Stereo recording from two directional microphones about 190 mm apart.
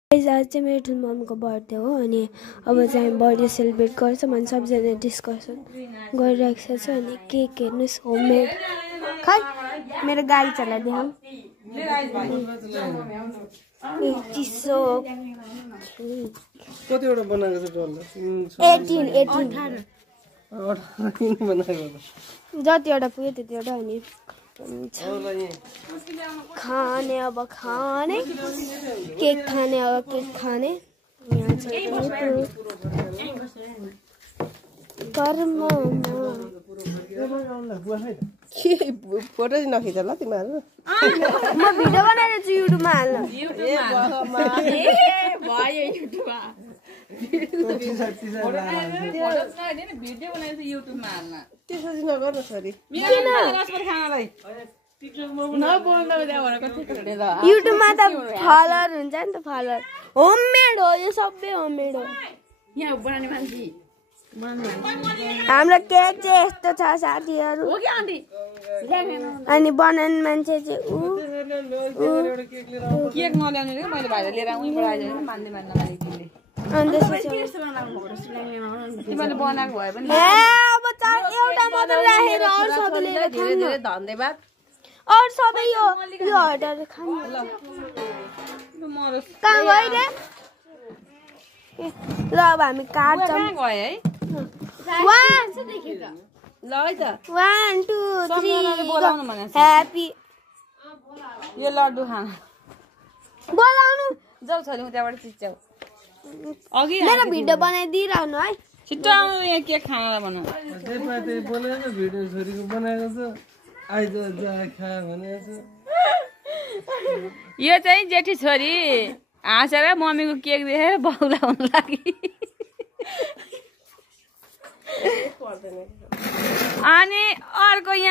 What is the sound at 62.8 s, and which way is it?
A woman's voice, 50° right (ahead or behind).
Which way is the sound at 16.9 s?
60° right (ahead or behind).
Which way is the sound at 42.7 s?
10° left (ahead or behind).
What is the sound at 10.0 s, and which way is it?
Speech, 15° left (ahead or behind).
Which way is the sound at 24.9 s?
5° right (ahead or behind).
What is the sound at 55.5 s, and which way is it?
A woman's voice, 40° right (ahead or behind).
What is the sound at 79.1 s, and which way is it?
A woman's voice, 10° left (ahead or behind).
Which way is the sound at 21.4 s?
Centre (ahead or behind).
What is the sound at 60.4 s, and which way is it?
A woman's voice, 55° right (ahead or behind).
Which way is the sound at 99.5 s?
Centre (ahead or behind).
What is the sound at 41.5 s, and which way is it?
Speech, 10° left (ahead or behind).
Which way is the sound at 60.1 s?
35° right (ahead or behind).